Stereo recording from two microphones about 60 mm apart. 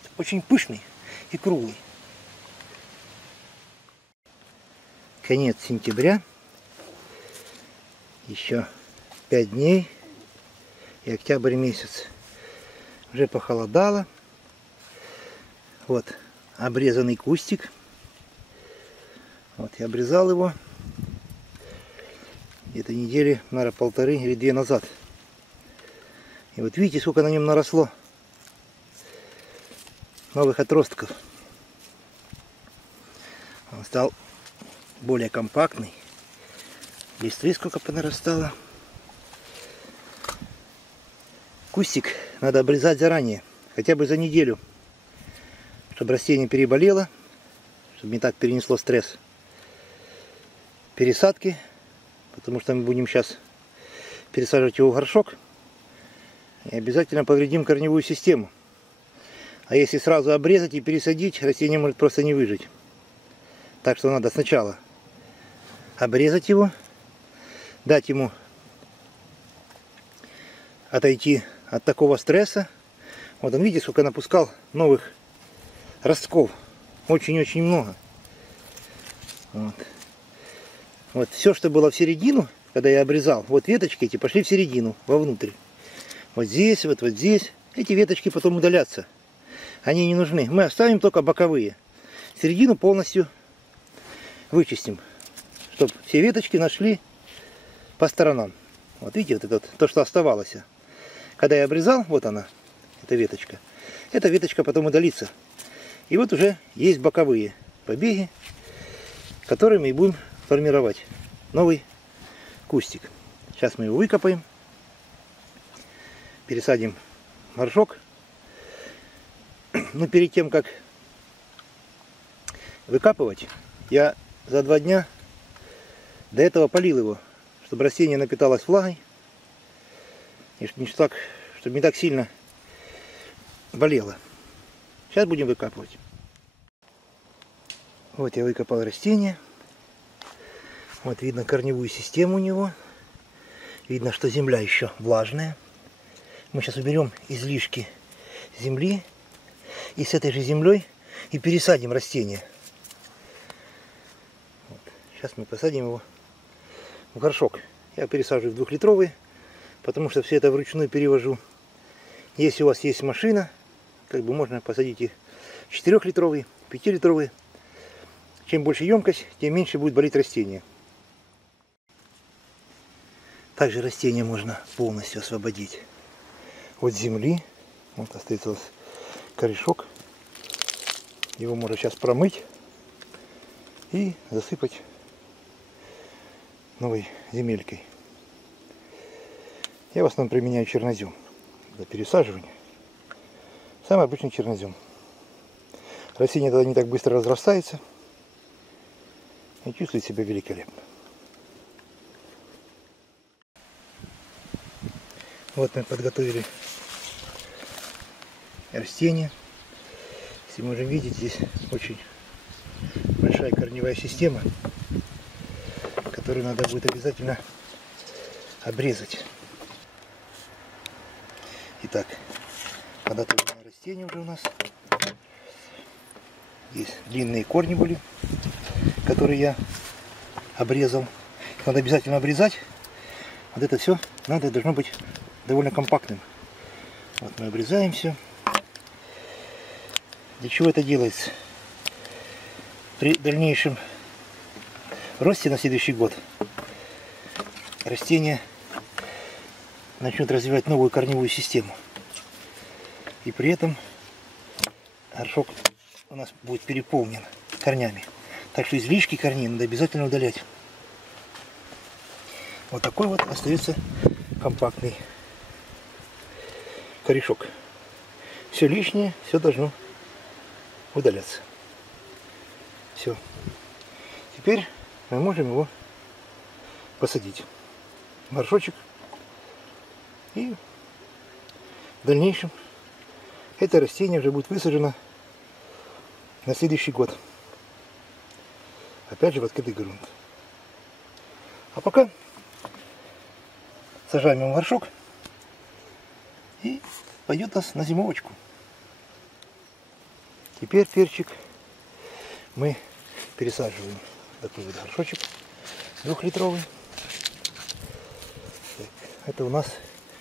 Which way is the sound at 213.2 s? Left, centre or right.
Centre.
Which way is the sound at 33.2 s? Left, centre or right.
Centre.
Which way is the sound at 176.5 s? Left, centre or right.
Centre.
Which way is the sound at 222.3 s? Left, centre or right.
Left.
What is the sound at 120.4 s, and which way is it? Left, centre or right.
Speech, right.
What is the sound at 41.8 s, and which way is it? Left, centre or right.
Speech, centre.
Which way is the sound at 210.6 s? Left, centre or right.
Centre.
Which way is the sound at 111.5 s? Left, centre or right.
Centre.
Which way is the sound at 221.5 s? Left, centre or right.
Centre.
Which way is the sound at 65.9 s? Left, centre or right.
Centre.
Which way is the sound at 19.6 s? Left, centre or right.
Centre.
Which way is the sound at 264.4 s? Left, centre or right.
Right.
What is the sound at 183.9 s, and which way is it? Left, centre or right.
Speech, centre.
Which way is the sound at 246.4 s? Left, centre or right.
Centre.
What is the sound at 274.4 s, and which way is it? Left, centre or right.
Speech, centre.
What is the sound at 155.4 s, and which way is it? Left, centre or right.
Speech, centre.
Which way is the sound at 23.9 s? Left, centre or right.
Centre.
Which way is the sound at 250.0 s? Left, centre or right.
Centre.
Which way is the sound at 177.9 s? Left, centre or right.
Centre.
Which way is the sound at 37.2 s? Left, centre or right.
Centre.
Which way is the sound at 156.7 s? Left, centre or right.
Centre.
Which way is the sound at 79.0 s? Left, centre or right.
Centre.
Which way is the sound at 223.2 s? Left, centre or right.
Left.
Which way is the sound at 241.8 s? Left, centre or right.
Left.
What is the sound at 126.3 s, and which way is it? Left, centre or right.
Speech, centre.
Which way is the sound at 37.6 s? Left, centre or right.
Centre.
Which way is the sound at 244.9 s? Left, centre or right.
Centre.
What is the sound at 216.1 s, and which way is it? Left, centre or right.
Speech, centre.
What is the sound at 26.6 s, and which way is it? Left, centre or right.
Speech, centre.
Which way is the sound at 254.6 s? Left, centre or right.
Centre.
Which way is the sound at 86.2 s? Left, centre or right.
Centre.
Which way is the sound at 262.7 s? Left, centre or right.
Centre.